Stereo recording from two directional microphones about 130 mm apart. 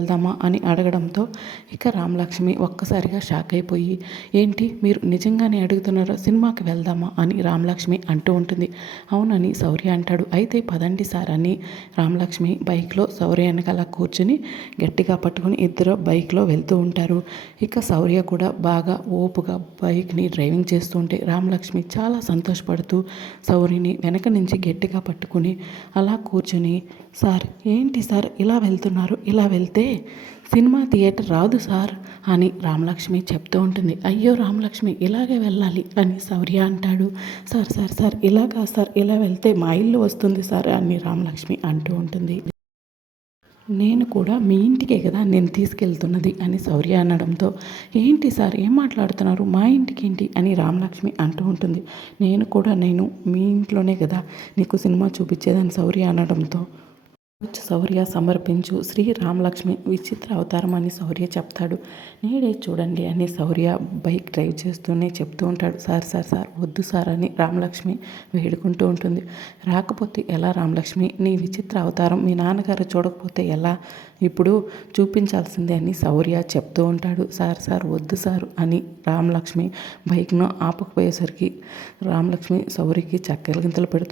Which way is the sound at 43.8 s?
30° right (ahead or behind).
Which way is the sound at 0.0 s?
35° right (ahead or behind).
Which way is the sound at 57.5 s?
25° right (ahead or behind).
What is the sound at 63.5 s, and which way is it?
A woman's voice, 25° right (ahead or behind).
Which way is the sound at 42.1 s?
30° right (ahead or behind).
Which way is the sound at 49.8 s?
30° right (ahead or behind).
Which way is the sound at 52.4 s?
25° right (ahead or behind).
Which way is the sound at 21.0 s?
35° right (ahead or behind).